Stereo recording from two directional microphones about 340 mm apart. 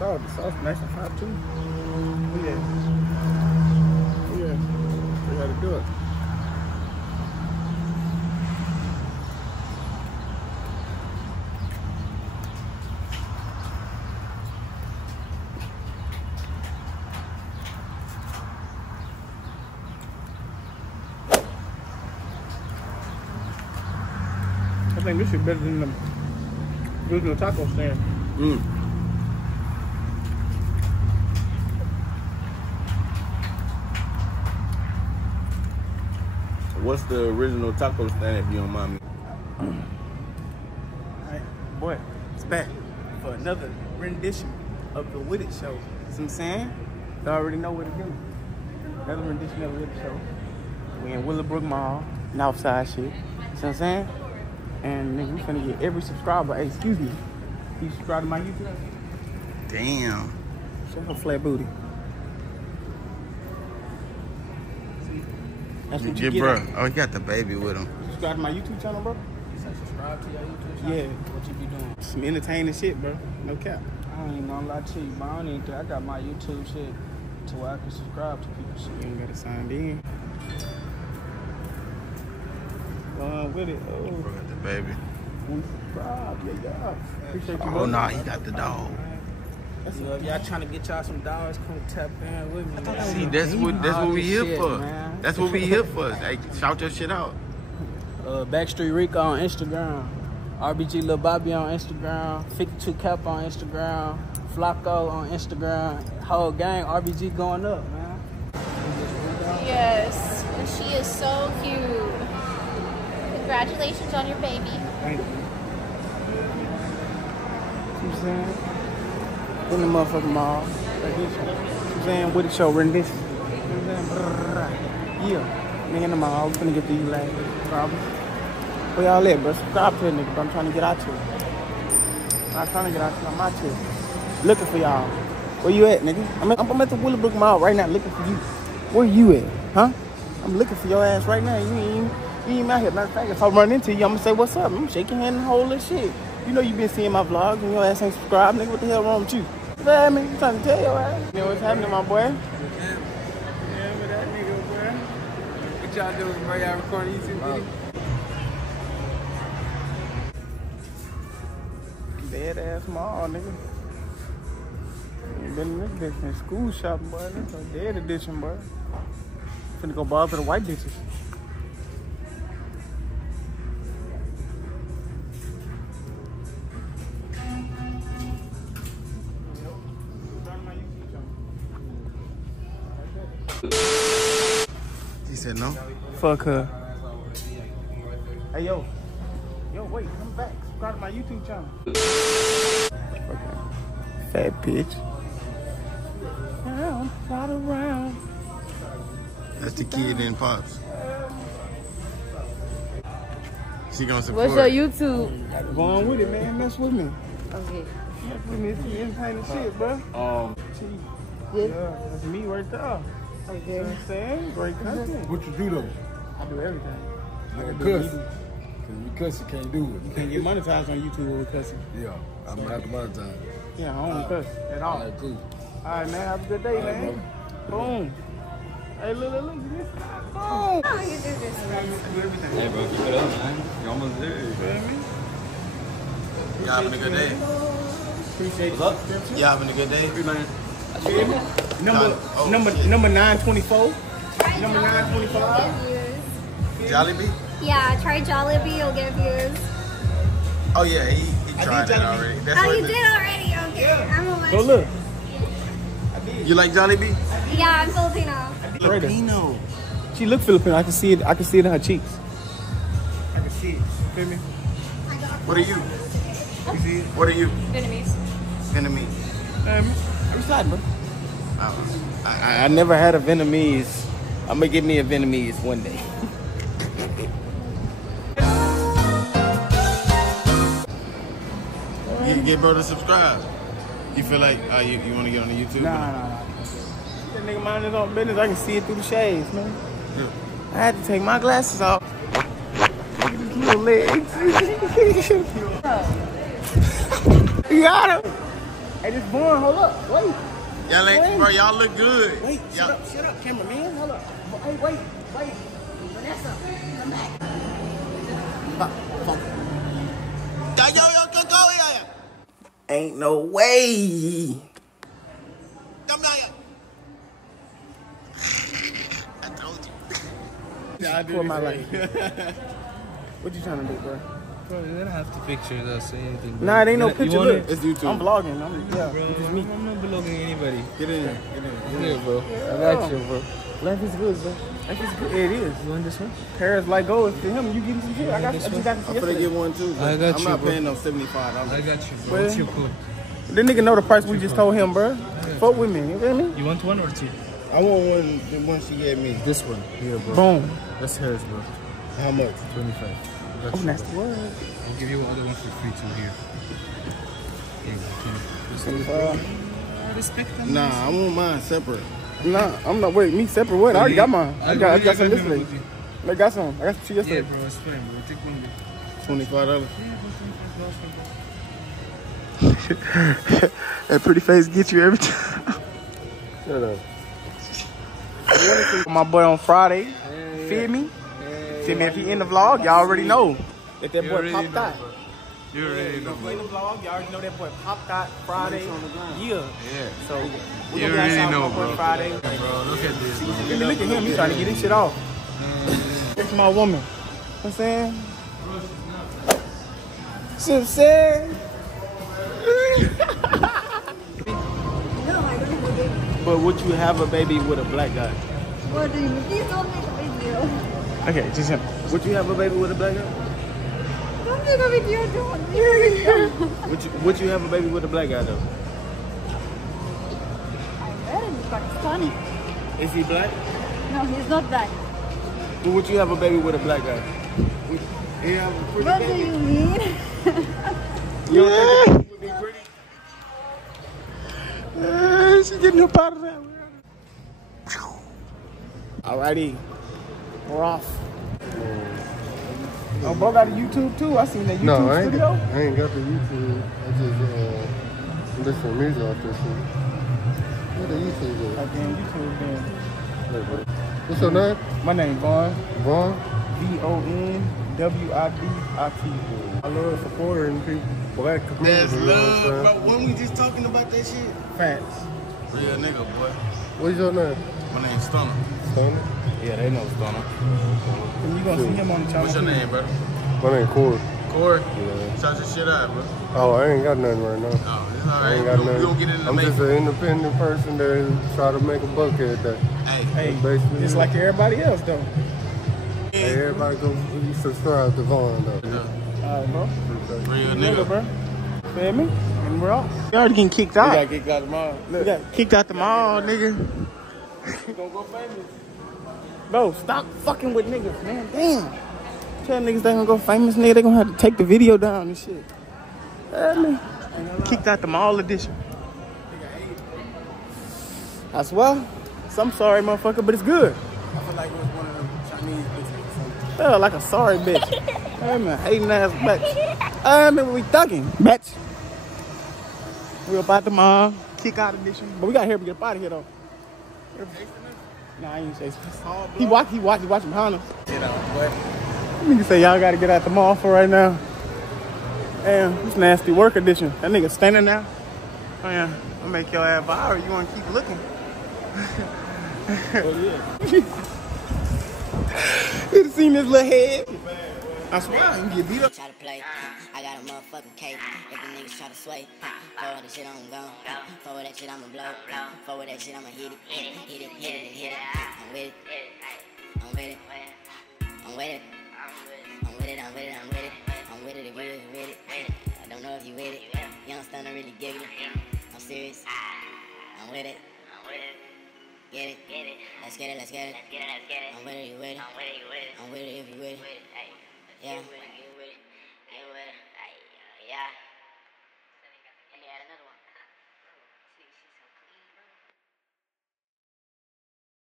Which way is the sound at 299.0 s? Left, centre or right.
Centre.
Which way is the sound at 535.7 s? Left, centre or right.
Centre.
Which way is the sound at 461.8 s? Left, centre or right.
Centre.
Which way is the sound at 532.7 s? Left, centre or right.
Centre.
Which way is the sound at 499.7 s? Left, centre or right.
Centre.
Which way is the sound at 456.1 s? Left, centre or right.
Centre.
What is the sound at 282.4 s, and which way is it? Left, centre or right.
A man's voice, centre.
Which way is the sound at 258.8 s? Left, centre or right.
Right.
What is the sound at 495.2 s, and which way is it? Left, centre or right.
Speech, centre.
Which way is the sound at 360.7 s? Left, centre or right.
Right.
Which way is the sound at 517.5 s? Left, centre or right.
Centre.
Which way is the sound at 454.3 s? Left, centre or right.
Centre.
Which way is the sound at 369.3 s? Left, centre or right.
Right.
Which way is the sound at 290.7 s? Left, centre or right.
Centre.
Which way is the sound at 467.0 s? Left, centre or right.
Centre.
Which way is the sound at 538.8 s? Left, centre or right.
Centre.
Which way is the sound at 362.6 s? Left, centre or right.
Centre.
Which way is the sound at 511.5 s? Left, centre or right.
Centre.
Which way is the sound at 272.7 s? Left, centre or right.
Centre.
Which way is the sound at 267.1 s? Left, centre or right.
Centre.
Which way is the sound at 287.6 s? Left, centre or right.
Centre.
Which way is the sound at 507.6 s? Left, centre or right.
Centre.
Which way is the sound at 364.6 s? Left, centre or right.
Right.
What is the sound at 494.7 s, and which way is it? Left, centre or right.
Speech, centre.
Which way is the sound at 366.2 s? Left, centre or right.
Centre.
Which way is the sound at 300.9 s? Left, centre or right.
Centre.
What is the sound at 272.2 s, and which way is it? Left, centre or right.
Speech, right.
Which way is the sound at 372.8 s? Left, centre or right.
Centre.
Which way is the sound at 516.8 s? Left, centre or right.
Centre.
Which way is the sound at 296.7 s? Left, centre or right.
Centre.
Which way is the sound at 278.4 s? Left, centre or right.
Centre.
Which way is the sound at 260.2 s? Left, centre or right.
Centre.